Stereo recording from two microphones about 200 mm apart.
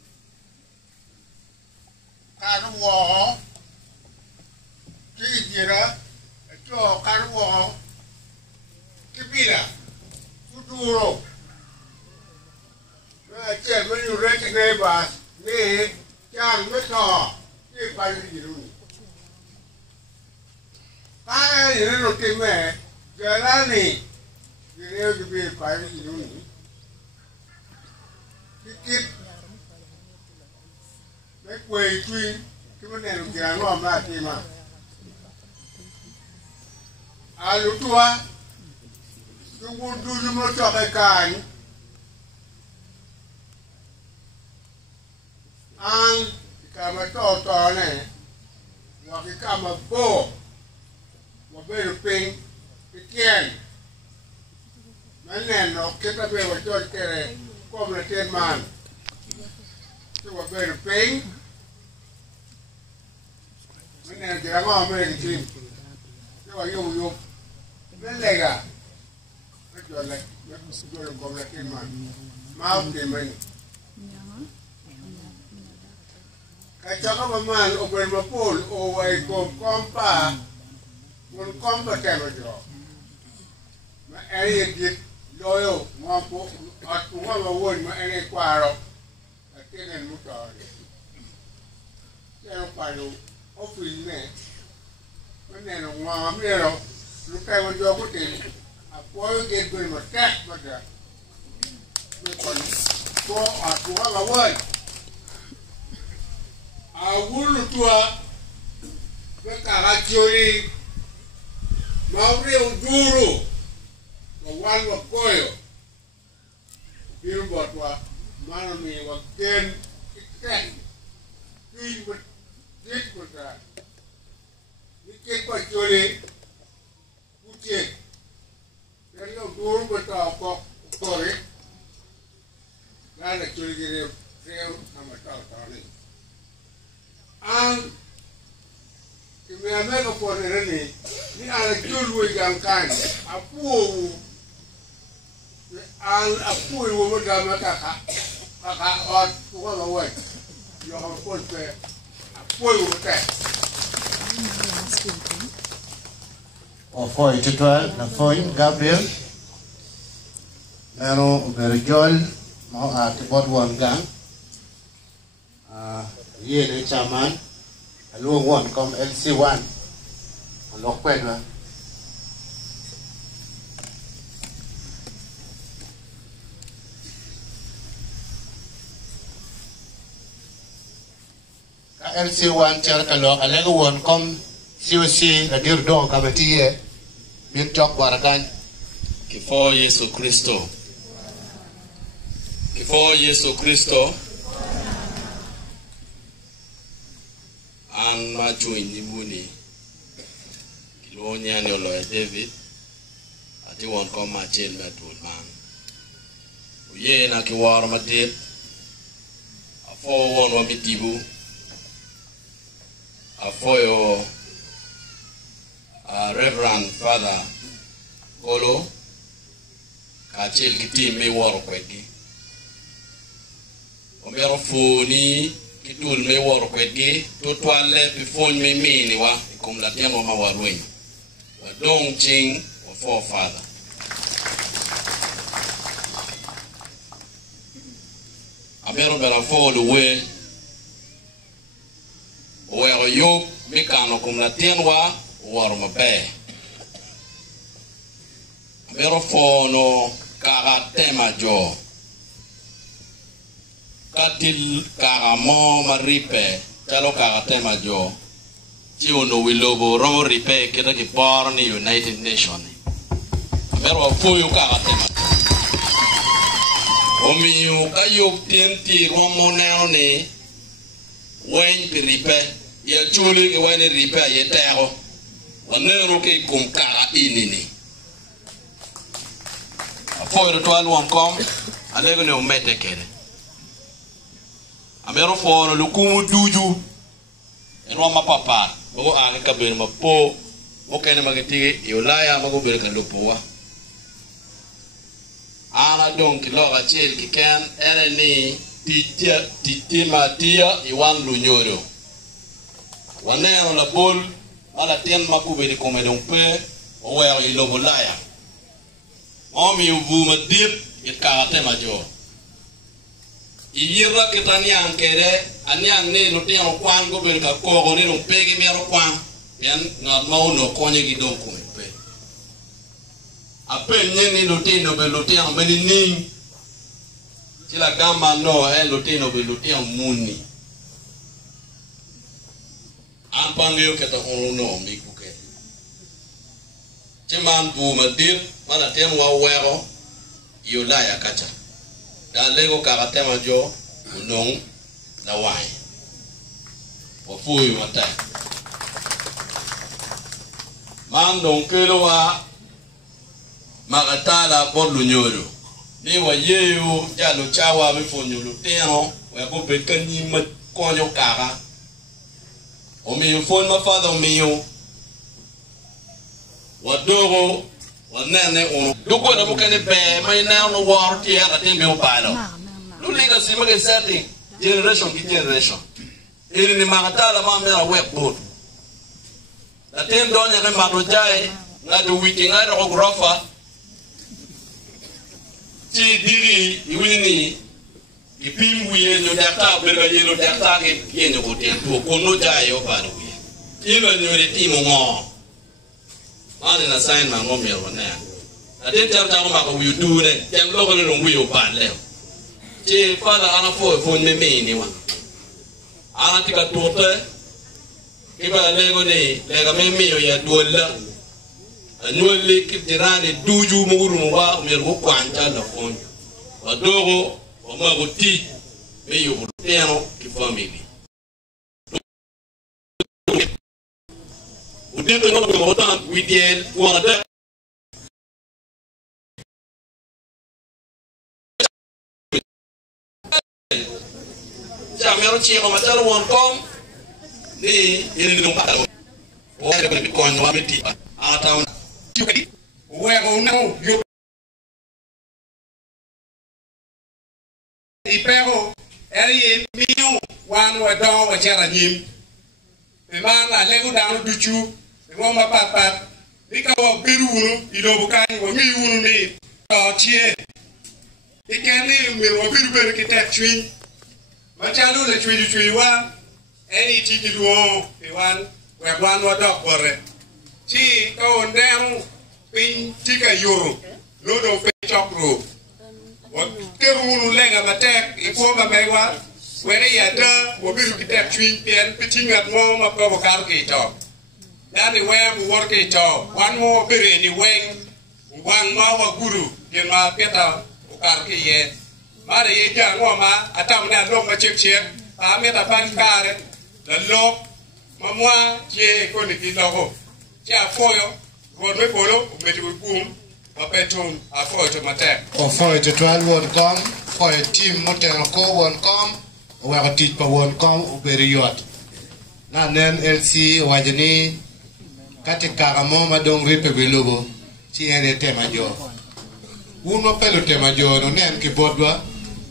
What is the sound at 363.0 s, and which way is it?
A man's voice, 20° left (ahead or behind).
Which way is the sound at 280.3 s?
30° left (ahead or behind).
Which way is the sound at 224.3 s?
50° left (ahead or behind).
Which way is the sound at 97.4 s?
15° left (ahead or behind).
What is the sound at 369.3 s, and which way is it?
A man's voice, 30° left (ahead or behind).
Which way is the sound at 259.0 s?
10° left (ahead or behind).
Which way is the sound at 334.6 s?
55° right (ahead or behind).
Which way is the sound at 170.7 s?
30° right (ahead or behind).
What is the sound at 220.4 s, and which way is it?
A man's voice, 50° left (ahead or behind).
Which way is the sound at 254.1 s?
45° left (ahead or behind).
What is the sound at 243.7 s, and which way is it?
Mantra, 45° left (ahead or behind).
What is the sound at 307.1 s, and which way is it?
A man's voice, 35° right (ahead or behind).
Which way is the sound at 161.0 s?
15° left (ahead or behind).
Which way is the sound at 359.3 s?
5° left (ahead or behind).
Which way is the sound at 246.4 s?
25° right (ahead or behind).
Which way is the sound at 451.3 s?
55° left (ahead or behind).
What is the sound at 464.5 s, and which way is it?
A man's voice, 55° left (ahead or behind).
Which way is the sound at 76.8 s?
15° left (ahead or behind).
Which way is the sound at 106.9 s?
40° left (ahead or behind).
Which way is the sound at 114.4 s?
50° left (ahead or behind).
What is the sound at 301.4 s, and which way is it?
A man's voice, 50° right (ahead or behind).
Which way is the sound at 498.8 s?
60° left (ahead or behind).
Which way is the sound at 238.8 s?
45° left (ahead or behind).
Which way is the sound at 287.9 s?
25° right (ahead or behind).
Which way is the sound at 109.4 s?
55° left (ahead or behind).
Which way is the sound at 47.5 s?
15° left (ahead or behind).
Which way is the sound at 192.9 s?
50° left (ahead or behind).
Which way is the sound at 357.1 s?
5° left (ahead or behind).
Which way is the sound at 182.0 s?
25° left (ahead or behind).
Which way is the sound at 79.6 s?
10° left (ahead or behind).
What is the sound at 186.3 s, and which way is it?
A man's voice, 35° left (ahead or behind).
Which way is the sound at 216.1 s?
50° left (ahead or behind).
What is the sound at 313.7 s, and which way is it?
A man's voice, 30° right (ahead or behind).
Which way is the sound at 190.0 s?
45° left (ahead or behind).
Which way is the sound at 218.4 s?
50° left (ahead or behind).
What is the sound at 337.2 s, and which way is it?
A man's voice, 50° right (ahead or behind).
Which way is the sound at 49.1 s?
10° left (ahead or behind).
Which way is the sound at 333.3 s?
35° right (ahead or behind).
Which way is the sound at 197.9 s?
50° left (ahead or behind).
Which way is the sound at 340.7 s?
55° right (ahead or behind).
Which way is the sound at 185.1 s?
Centre (ahead or behind).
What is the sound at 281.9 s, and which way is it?
A man's voice, 15° left (ahead or behind).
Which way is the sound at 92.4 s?
20° right (ahead or behind).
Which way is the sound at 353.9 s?
5° left (ahead or behind).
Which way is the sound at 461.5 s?
50° left (ahead or behind).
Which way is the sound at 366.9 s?
50° left (ahead or behind).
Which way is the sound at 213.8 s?
50° left (ahead or behind).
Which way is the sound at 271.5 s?
50° left (ahead or behind).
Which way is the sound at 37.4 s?
5° left (ahead or behind).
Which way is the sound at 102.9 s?
20° left (ahead or behind).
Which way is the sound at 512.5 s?
60° left (ahead or behind).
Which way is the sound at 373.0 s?
15° left (ahead or behind).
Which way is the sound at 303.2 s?
50° right (ahead or behind).